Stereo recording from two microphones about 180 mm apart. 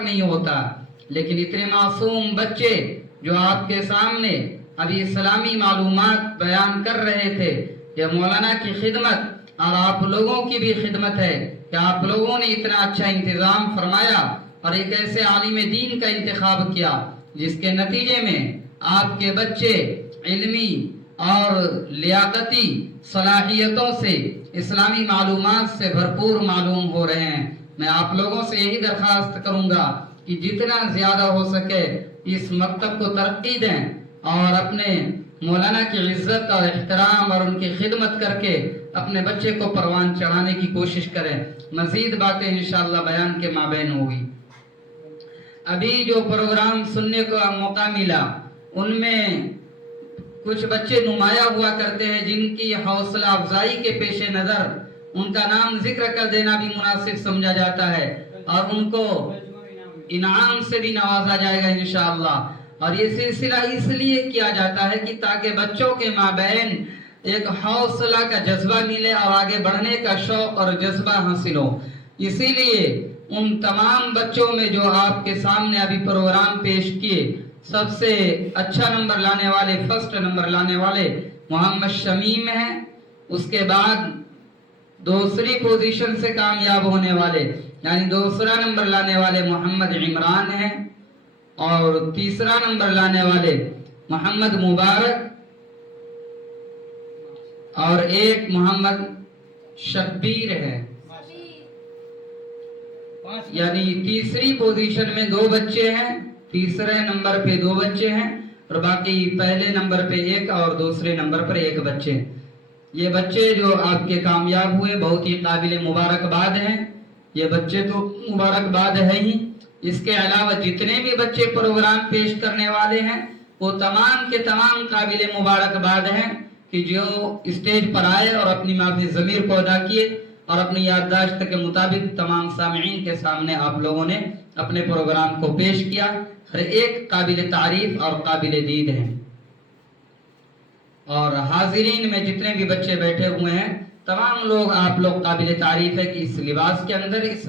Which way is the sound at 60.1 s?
35° right (ahead or behind).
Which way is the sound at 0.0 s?
35° right (ahead or behind).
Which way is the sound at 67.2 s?
35° right (ahead or behind).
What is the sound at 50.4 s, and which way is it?
A man's voice, 35° right (ahead or behind).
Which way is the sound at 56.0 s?
35° right (ahead or behind).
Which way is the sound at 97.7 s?
35° right (ahead or behind).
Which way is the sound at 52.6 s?
35° right (ahead or behind).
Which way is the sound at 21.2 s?
30° right (ahead or behind).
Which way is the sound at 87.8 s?
30° right (ahead or behind).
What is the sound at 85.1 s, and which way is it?
A man's voice, 30° right (ahead or behind).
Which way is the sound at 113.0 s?
35° right (ahead or behind).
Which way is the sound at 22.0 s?
35° right (ahead or behind).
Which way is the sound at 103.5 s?
35° right (ahead or behind).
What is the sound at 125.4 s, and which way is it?
A man's voice, 35° right (ahead or behind).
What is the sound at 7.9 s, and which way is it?
A man's voice, 35° right (ahead or behind).